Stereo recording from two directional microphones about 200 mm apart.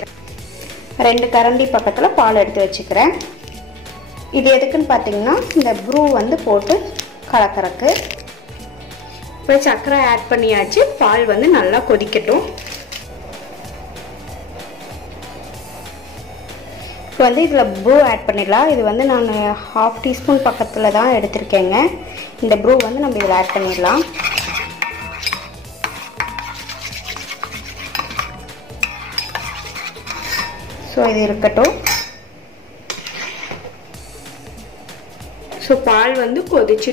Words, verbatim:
ரெண்டு கரண்டி பக்கத்தில் பால் எடுத்து வச்சுக்கிறேன். இது எதுக்குன்னு பார்த்தீங்கன்னா இந்த ப்ரூ வந்து போட்டு கலக்கறக்கு. இப்போ சர்க்கரை ஆட் பண்ணியாச்சு. பால் வந்து நல்லா கொதிக்கட்டும். இப்போ வந்து இதில் ப்ரூ ஆட் பண்ணிடலாம். இது வந்து நான் ஹாஃப் டீஸ்பூன் பக்கத்தில் தான் எடுத்திருக்கேங்க. இந்த ப்ரூ வந்து நம்ம இதில் ஆட் பண்ணிடலாம். ஸோ இது இருக்கட்டும். ஸோ பால் வந்து கொதிச்சு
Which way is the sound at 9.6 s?
55° left (ahead or behind).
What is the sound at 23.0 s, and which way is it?
Speech, 20° left (ahead or behind).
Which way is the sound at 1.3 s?
20° left (ahead or behind).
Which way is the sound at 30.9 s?
20° left (ahead or behind).